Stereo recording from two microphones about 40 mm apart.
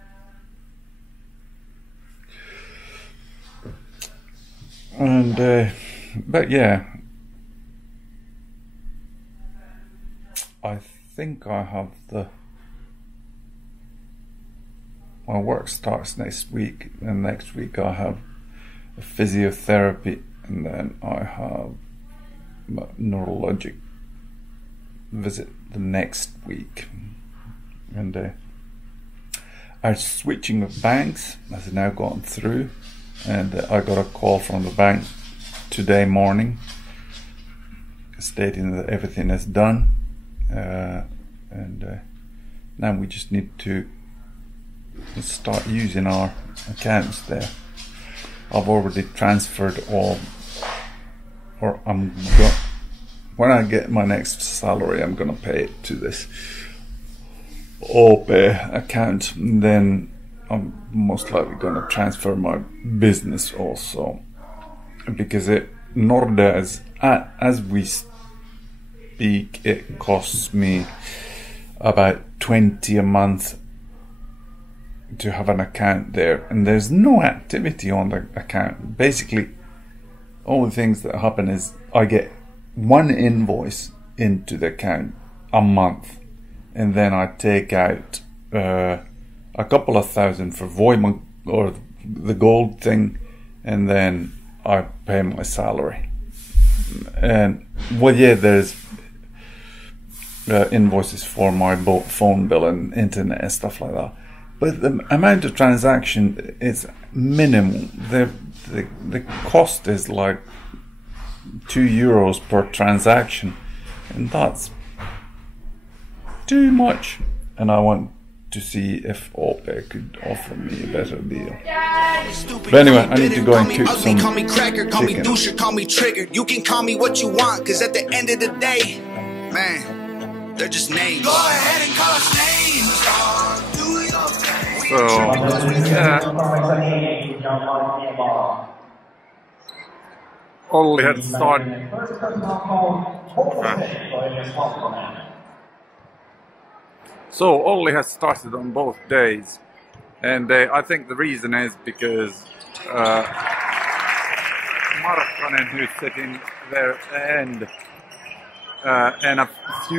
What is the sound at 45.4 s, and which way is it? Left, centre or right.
Speech, right.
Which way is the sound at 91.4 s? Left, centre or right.
Centre.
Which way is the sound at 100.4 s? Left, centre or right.
Centre.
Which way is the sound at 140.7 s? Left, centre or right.
Right.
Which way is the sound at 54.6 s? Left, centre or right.
Centre.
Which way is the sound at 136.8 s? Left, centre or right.
Right.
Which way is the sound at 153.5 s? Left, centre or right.
Centre.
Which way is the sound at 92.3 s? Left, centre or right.
Centre.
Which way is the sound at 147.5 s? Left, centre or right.
Right.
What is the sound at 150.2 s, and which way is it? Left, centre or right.
Speech, right.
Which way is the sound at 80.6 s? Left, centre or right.
Centre.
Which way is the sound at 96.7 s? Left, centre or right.
Centre.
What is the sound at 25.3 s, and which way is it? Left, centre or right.
Speech, centre.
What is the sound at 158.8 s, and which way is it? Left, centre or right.
A man's voice, centre.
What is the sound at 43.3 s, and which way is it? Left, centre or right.
Speech, centre.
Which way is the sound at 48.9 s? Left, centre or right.
Centre.